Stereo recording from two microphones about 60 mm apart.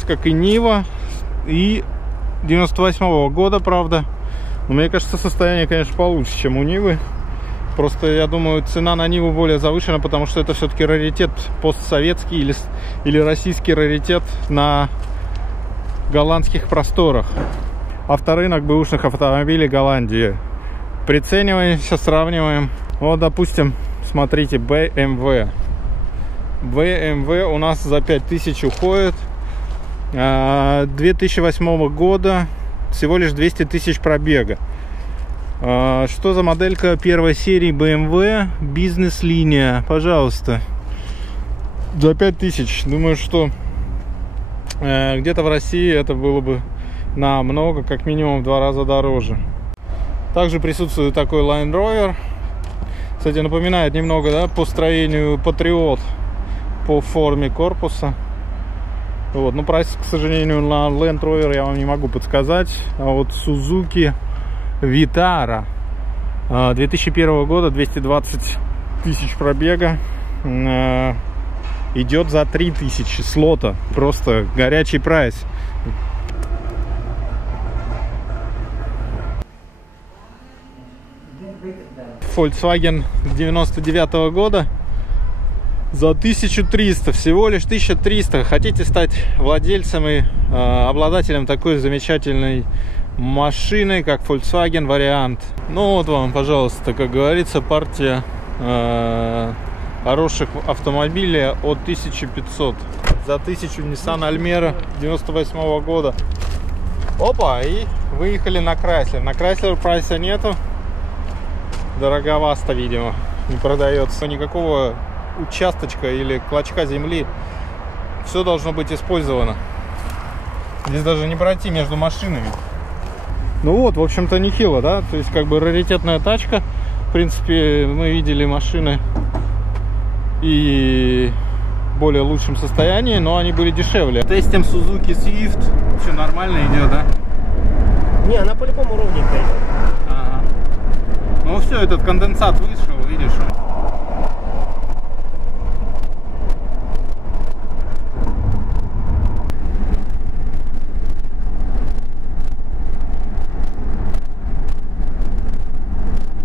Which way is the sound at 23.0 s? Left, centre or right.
Left.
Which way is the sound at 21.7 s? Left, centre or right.
Centre.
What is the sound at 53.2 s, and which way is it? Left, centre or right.
Speech, centre.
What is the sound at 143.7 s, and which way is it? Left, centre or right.
Vehicle, left.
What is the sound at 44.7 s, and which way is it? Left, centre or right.
Speech, centre.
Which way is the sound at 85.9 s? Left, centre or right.
Centre.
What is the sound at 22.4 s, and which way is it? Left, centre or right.
Speech, left.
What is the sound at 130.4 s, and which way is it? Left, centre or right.
Speech, left.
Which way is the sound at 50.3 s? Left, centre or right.
Centre.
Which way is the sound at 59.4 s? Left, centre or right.
Left.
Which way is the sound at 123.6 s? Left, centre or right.
Left.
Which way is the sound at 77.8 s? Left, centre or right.
Left.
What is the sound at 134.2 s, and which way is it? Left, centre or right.
Speech, centre.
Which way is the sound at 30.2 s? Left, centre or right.
Centre.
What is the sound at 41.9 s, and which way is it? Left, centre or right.
Speech, centre.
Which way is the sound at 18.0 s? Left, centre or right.
Left.